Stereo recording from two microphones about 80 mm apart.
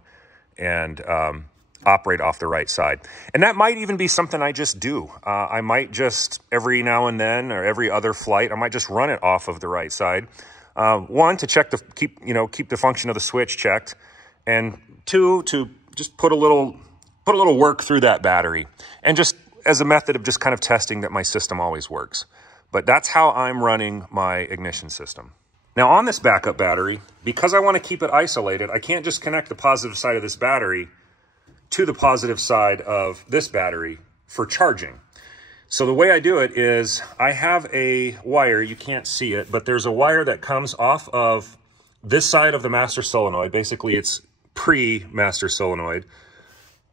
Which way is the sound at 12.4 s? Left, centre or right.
Right.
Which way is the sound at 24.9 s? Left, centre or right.
Right.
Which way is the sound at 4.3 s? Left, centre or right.
Right.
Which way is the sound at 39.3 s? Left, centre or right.
Right.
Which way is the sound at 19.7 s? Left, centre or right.
Right.